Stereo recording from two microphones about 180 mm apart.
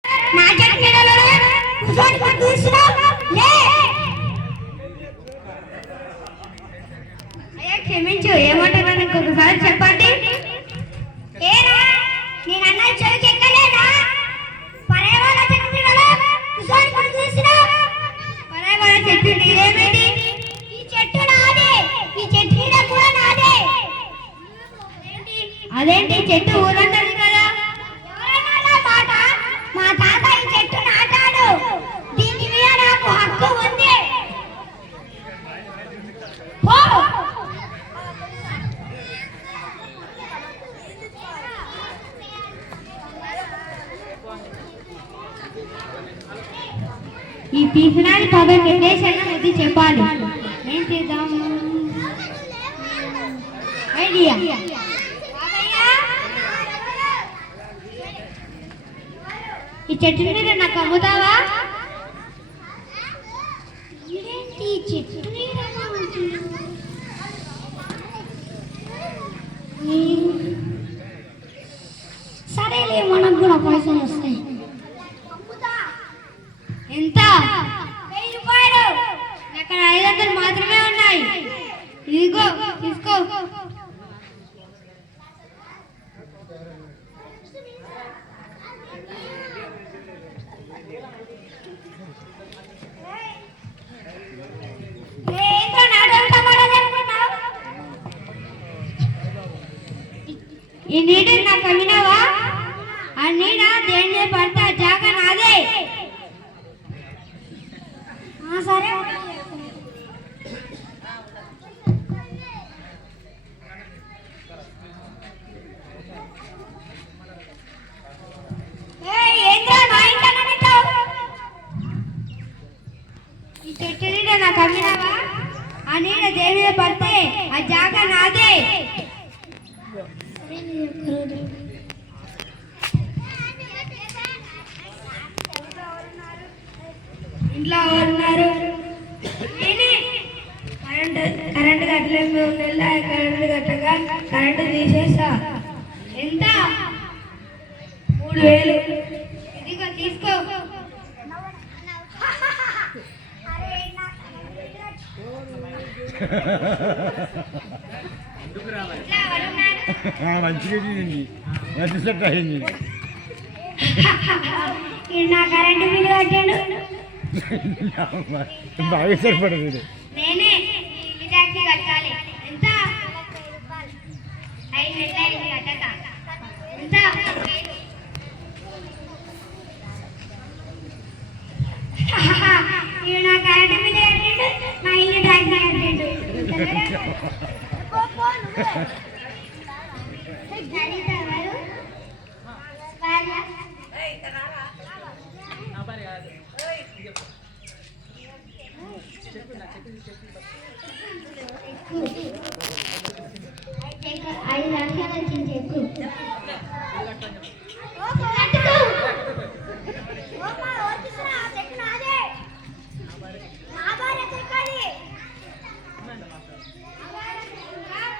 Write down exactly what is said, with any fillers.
నాకెట్ నీడలో కూర్చొని కూర్చున్నావు లే. అయ్యా క్షమించు, ఏమంటారని ఇంకొకసారి చెప్పండి. ఏరా నేను అన్న చెవికి ఎక్కలేదా? పరేవాళ్ళ చెట్టు నీడలో కూర్చొని కూర్చున్నావు. పరేవాళ్ళ చెట్టు నీడేమిటి? ఈ చెట్టు నాదే, ఈ చెట్టు నీడ కూడా నాదే. అదేంటి చెట్టు ఊరంటది కదా? ఎవరన్నా మాట? మా తాత ఈ చెట్టు నాటాడు, దీని మీద నాకు హక్కు ఉంది. ఈ తీసినాని పద నిర్దేశనం ఇది చెప్పాలి. ఏం చేద్దాం? ఐడియా ఈ చెట్టు మీద నాకు అమ్ముతావా? చెట్టు సరేలే, మనకు కూడా పైసలు వస్తాయి. ఎంత? వెయ్యి రూపాయలు. అక్కడ ఐదు వందలు మాత్రమే ఉన్నాయి. ఇదిగో తీసుకో. ఈ నీడ నాకు అమ్మినావా? ఆ నీడ దేని పడతా జాగా నాదే. సరే ఈ చెట్టు నీడ నాకు అమ్మినావా? ఆ నీడ దేని పడితే ఆ జాగా నాదే. ఇంట్లో ఎవరున్నారు? కరెంటు కరెంటు కట్టలేము, నెల కరెంటు కట్టగా కరెంటు తీసేస్తా. ఎంత? మూడు వేలు. ఇదిగో తీసుకో. నా కరెంటు బిల్లు కట్టాడు. బాగా సరిపడదు. నేనే టాక్సీ కట్టాలి. ఎంత? ఐదు నెలలు కట్టక. ఎంత? నా కరెంటు బిల్లు కట్టాడు, నా ఇల్లు టాక్సీ కట్టాడు. ఐదు లక్షలు వచ్చింది చెప్పు.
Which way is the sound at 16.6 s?
10° left (ahead or behind).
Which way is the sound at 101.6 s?
5° left (ahead or behind).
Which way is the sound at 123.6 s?
Centre (ahead or behind).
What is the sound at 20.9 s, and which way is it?
Child singing, 25° right (ahead or behind).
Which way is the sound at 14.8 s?
10° left (ahead or behind).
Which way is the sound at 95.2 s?
5° left (ahead or behind).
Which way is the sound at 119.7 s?
10° left (ahead or behind).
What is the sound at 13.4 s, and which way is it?
Child singing, 15° left (ahead or behind).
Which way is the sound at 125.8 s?
15° left (ahead or behind).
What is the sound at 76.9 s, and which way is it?
Music, 5° left (ahead or behind).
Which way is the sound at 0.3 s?
15° left (ahead or behind).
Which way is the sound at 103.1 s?
5° left (ahead or behind).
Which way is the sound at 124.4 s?
5° left (ahead or behind).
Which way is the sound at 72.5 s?
5° left (ahead or behind).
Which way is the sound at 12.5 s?
15° left (ahead or behind).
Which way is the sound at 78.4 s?
5° left (ahead or behind).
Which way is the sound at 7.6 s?
15° left (ahead or behind).